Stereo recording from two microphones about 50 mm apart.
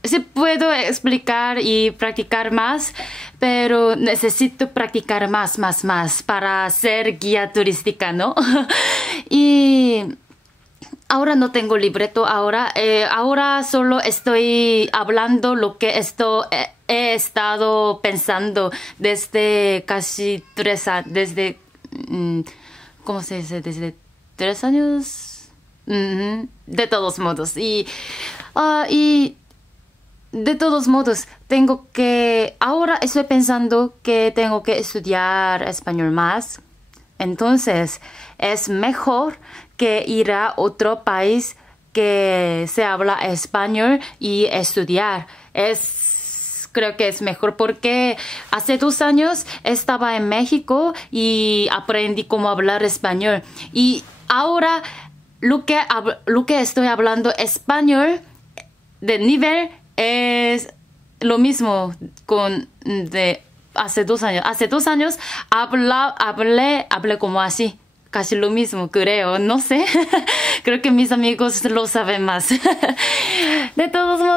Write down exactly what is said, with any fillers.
Sí puedo explicar y practicar más, pero necesito practicar más, más, más para ser guía turística, ¿no? Y ahora no tengo libreto, ahora, eh, ahora solo estoy hablando lo que esto, eh, he estado pensando desde casi tres años, desde, mm, ¿cómo se dice? Desde tres años, mm-hmm. De todos modos. Y, uh, y de todos modos, tengo que, ahora estoy pensando que tengo que estudiar español más. Entonces, es mejor que ir a otro país que se habla español y estudiar. Es, creo que es mejor porque hace dos años estaba en México y aprendí cómo hablar español. Y ahora lo que, lo que estoy hablando español de nivel es lo mismo con de hace dos años. Hace dos años habla, hablé, hablé como así. Casi lo mismo, creo. No sé. Creo que mis amigos lo saben más. De todos modos.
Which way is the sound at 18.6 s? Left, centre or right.
Centre.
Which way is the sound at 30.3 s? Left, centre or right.
Centre.